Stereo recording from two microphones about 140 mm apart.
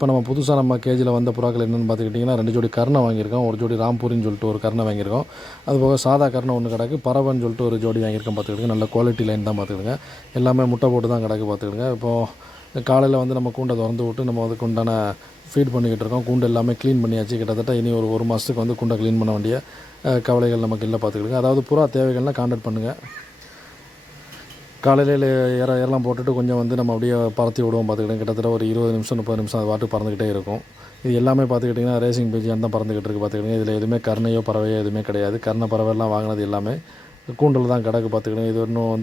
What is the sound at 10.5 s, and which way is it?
Speech, 15° right (ahead or behind).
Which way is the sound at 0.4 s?
Centre (ahead or behind).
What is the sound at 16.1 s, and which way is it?
A man's voice, centre (ahead or behind).